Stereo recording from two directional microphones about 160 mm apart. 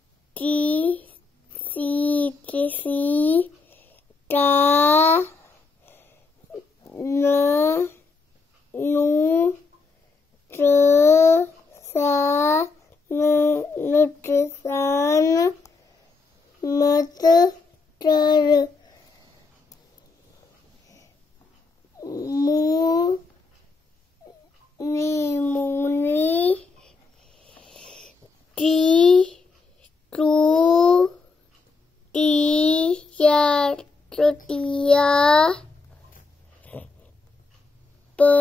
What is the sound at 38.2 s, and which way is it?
Busy signal, 10° left (ahead or behind).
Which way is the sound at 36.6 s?
10° left (ahead or behind).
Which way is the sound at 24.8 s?
20° left (ahead or behind).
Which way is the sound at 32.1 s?
5° left (ahead or behind).